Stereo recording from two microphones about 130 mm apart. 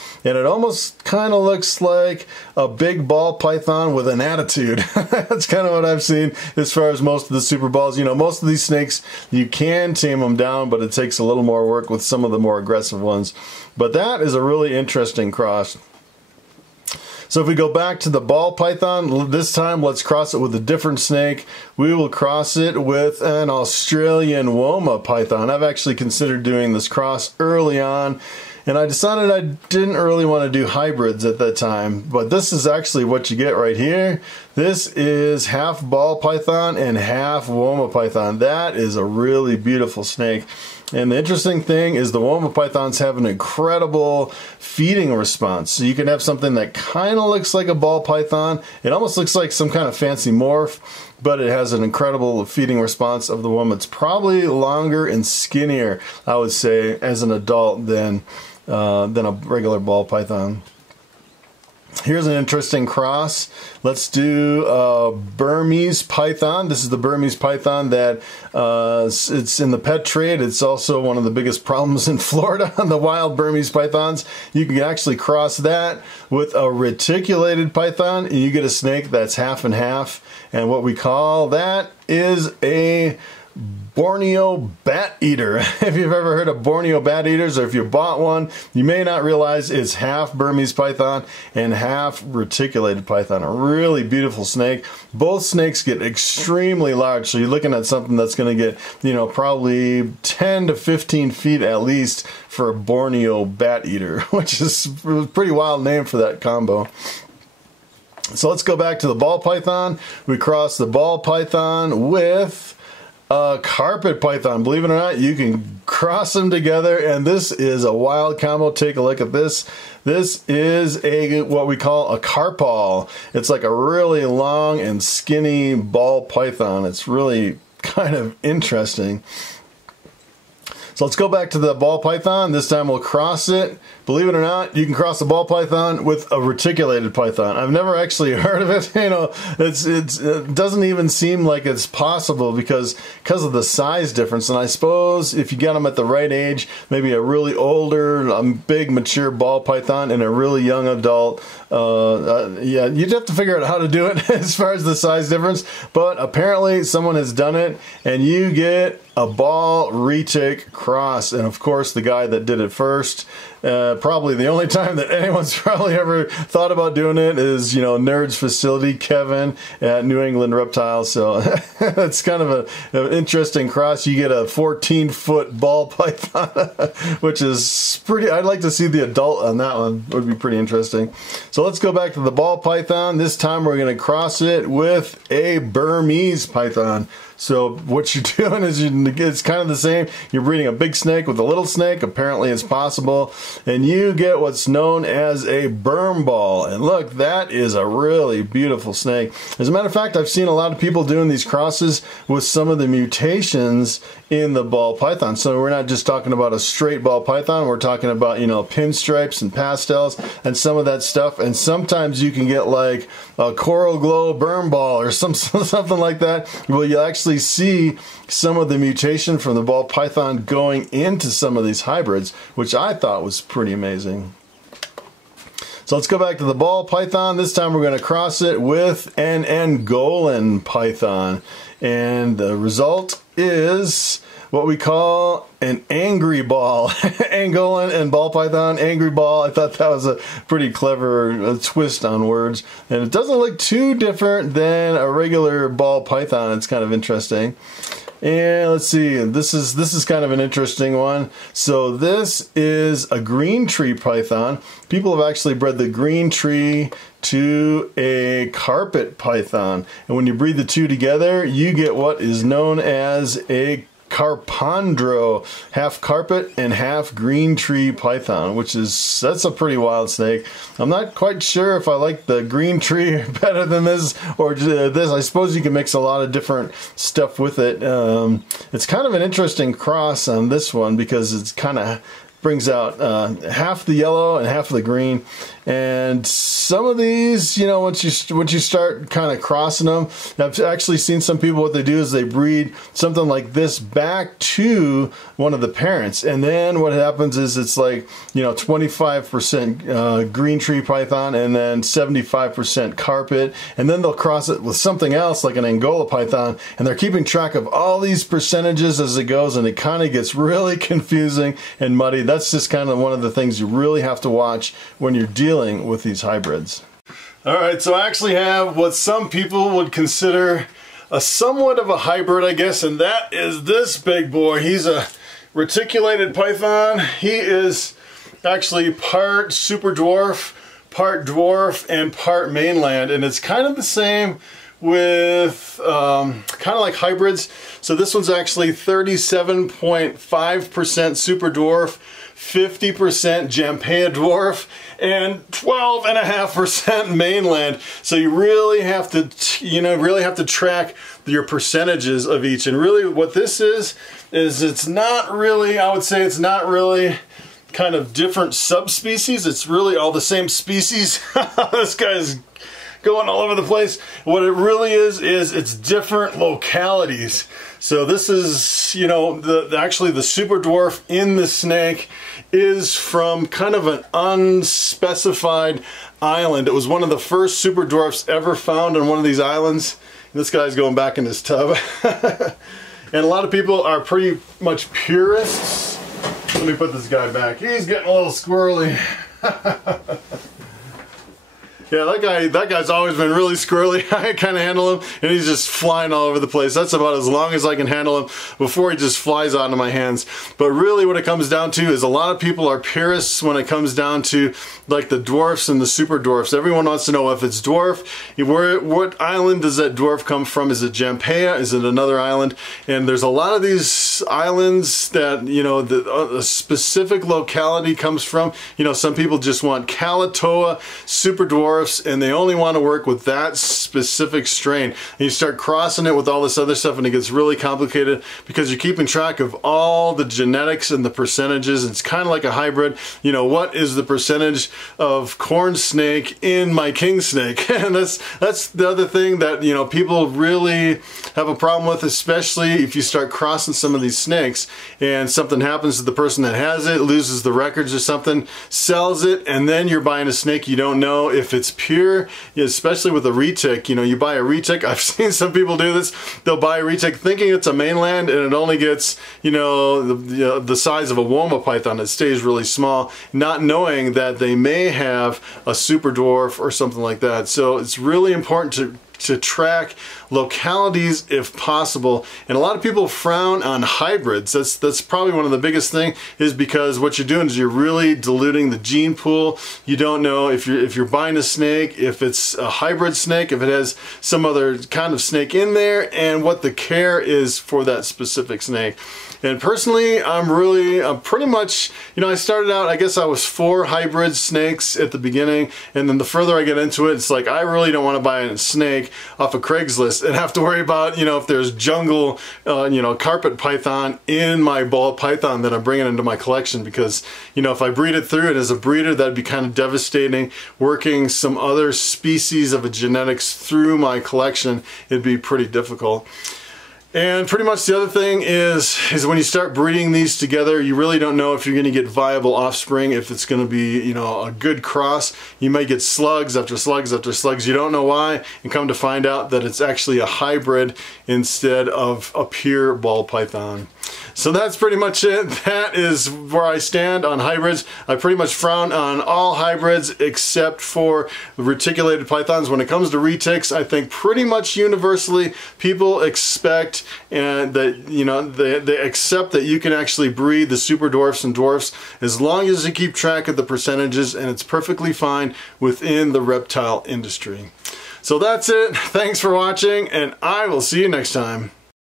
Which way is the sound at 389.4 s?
30° left (ahead or behind).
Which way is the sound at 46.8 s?
35° right (ahead or behind).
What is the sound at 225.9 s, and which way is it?
Speech, 30° right (ahead or behind).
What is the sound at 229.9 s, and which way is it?
Speech, 40° right (ahead or behind).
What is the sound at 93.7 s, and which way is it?
Speech, 35° right (ahead or behind).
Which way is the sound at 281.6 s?
30° right (ahead or behind).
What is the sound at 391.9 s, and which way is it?
Speech, 10° left (ahead or behind).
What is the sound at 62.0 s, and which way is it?
Speech, 30° right (ahead or behind).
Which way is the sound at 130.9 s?
30° right (ahead or behind).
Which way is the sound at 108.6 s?
35° right (ahead or behind).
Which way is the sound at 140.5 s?
30° right (ahead or behind).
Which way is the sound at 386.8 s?
25° left (ahead or behind).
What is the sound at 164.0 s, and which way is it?
Speech, 35° right (ahead or behind).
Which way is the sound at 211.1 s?
35° right (ahead or behind).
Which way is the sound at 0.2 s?
30° right (ahead or behind).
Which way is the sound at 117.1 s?
30° right (ahead or behind).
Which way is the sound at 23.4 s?
30° right (ahead or behind).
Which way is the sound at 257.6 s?
35° right (ahead or behind).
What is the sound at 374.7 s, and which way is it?
Speech, 5° right (ahead or behind).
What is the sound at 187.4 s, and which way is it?
Speech, 30° right (ahead or behind).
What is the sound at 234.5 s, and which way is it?
Speech, 30° right (ahead or behind).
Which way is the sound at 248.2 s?
35° right (ahead or behind).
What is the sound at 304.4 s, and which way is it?
Speech, 30° right (ahead or behind).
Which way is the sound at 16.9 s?
30° right (ahead or behind).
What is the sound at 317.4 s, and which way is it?
Speech, 5° right (ahead or behind).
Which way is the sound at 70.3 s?
30° right (ahead or behind).